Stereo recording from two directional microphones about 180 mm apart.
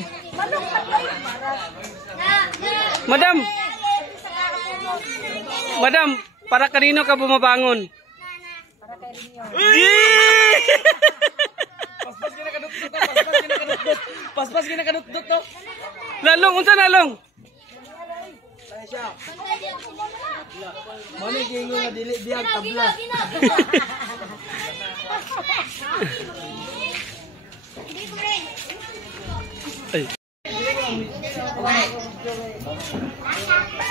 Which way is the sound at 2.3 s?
45° left (ahead or behind).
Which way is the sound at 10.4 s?
5° left (ahead or behind).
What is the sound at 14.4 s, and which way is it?
A man's voice, 75° left (ahead or behind).